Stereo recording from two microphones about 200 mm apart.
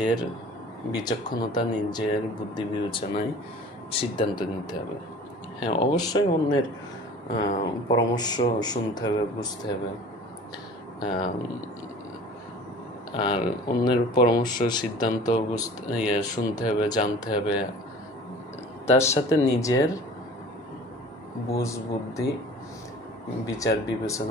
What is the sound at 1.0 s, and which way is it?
A man's voice, 20° left (ahead or behind).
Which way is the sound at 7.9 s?
20° left (ahead or behind).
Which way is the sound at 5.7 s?
20° left (ahead or behind).